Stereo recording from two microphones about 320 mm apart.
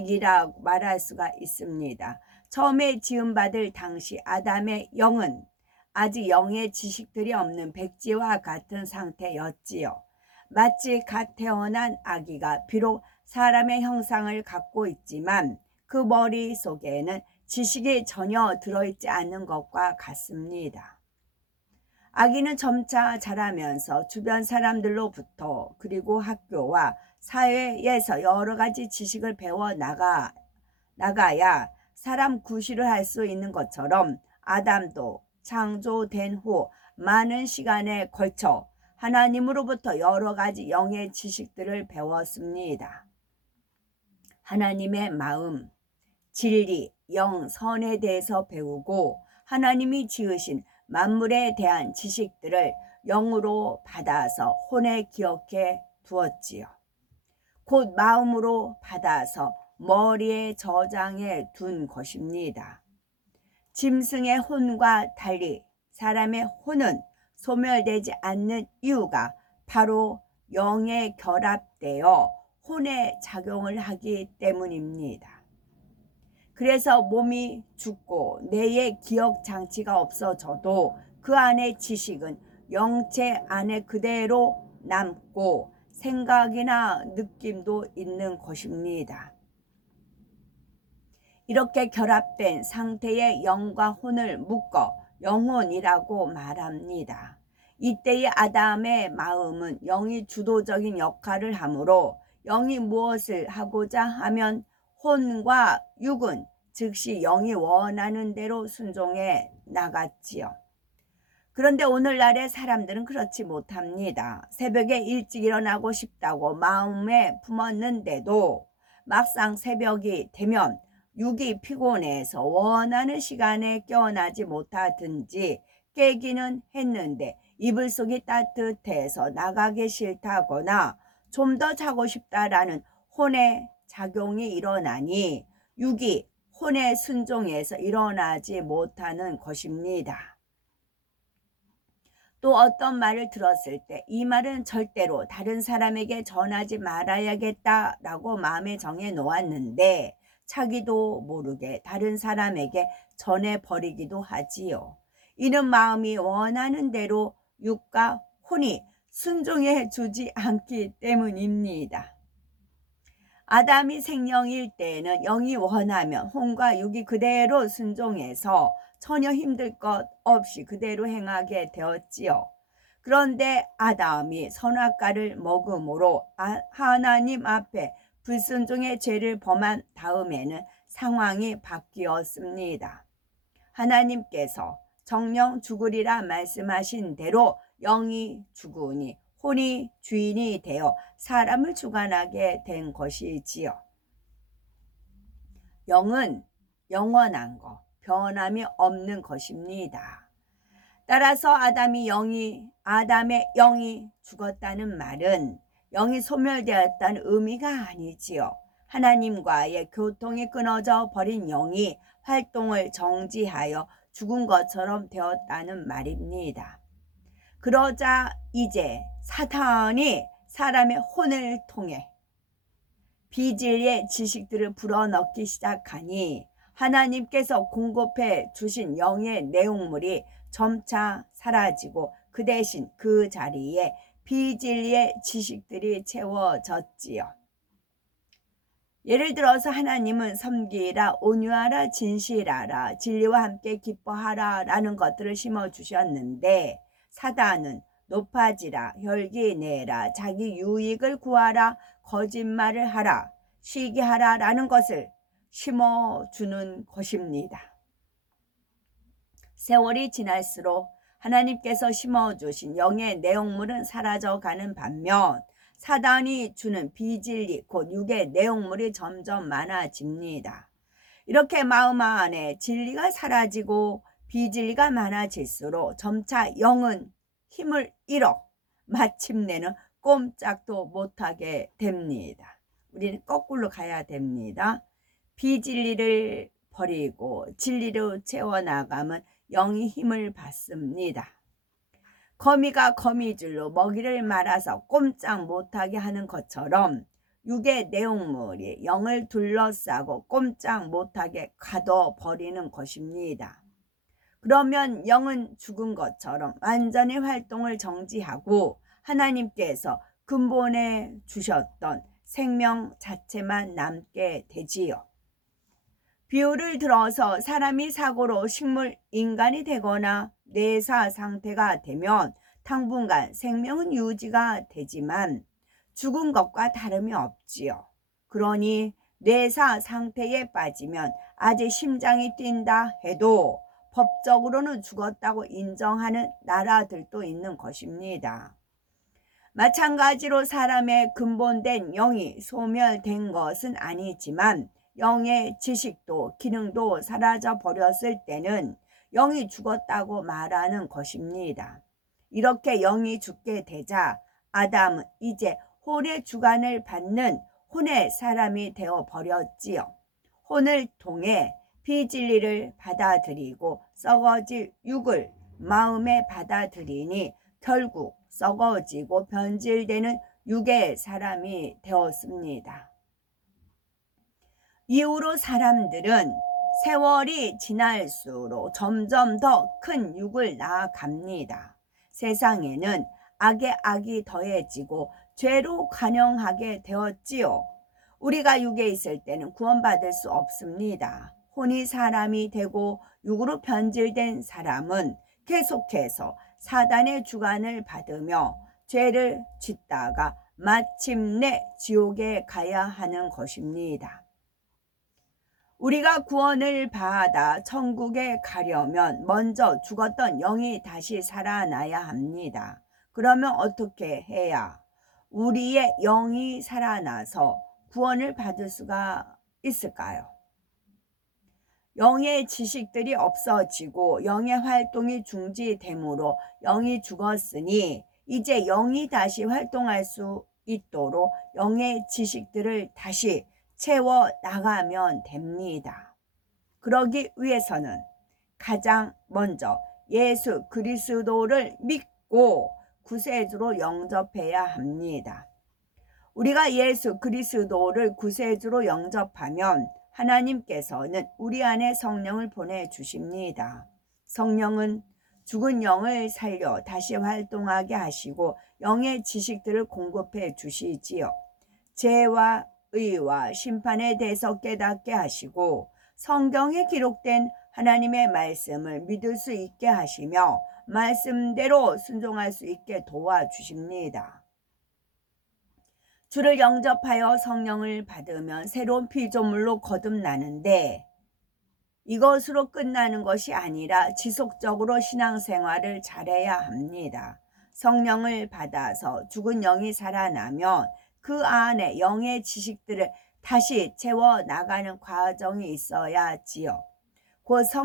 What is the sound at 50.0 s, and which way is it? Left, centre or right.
A woman's voice, centre.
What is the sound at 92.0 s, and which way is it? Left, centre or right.
Speech, centre.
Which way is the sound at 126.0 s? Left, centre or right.
Centre.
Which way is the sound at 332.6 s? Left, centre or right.
Centre.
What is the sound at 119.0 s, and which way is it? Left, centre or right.
A woman's voice, centre.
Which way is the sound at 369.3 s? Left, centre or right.
Right.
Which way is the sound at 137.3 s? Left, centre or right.
Centre.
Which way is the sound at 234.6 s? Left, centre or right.
Centre.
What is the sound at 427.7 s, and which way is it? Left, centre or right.
Speech, centre.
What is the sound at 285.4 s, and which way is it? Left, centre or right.
Speech, centre.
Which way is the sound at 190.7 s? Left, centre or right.
Centre.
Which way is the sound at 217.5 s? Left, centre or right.
Centre.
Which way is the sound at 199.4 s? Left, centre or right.
Right.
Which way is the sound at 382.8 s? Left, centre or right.
Centre.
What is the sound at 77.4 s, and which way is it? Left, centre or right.
Speech, centre.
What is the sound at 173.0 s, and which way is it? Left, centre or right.
A woman's voice, centre.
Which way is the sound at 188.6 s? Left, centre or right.
Centre.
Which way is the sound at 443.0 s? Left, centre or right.
Centre.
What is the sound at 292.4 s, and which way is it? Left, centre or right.
Speech, centre.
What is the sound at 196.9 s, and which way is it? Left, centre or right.
Speech, centre.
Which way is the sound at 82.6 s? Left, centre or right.
Centre.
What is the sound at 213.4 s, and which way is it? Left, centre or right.
Speech, centre.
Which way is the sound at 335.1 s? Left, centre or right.
Centre.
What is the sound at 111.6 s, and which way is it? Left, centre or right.
Speech, centre.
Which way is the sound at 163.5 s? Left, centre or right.
Centre.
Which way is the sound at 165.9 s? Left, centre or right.
Centre.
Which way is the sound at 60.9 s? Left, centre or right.
Centre.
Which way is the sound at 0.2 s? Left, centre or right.
Centre.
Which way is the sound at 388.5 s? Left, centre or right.
Centre.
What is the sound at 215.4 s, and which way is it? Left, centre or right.
Speech, centre.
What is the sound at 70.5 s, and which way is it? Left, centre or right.
A woman's voice, centre.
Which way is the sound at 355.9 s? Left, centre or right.
Centre.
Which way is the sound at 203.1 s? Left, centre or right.
Centre.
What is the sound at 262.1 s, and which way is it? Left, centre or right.
Speech, centre.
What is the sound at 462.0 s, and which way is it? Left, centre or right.
Speech, centre.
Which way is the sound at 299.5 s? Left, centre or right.
Centre.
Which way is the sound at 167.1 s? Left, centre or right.
Centre.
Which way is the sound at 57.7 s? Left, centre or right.
Centre.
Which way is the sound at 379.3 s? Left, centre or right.
Centre.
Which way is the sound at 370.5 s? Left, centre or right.
Centre.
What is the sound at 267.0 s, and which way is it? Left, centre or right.
Speech, centre.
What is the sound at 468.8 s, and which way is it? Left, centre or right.
Speech, centre.